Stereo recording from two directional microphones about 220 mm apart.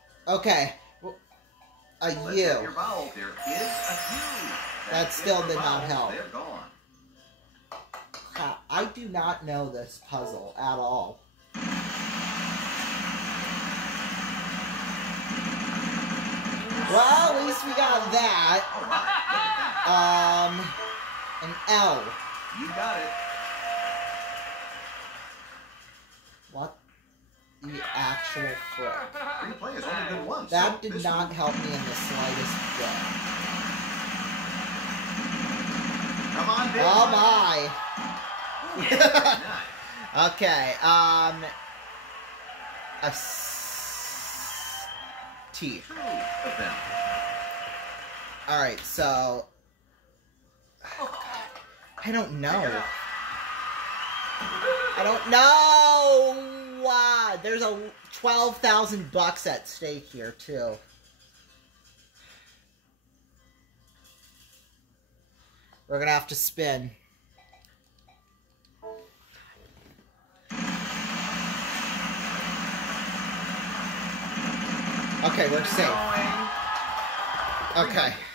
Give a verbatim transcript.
Okay. Well, a well, U. Your vowel. There is a U. That still did not help. They're gone. Uh, I do not know this puzzle at all. Well, at least we got that. Um, an L. You got it. What the actual frick? Replay is only good once. That did not help me in the slightest bit. Come on, baby. Oh my. Okay, um, a s T. Two of them. All right, so I don't know. I don't know. Wow, there's a twelve thousand bucks at stake here too. We're gonna have to spin. Okay, we're safe. Okay.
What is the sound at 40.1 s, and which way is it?
Speech, 55° right (ahead or behind).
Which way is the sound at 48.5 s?
50° right (ahead or behind).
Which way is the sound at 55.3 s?
55° right (ahead or behind).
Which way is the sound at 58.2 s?
50° right (ahead or behind).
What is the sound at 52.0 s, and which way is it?
Speech, 50° right (ahead or behind).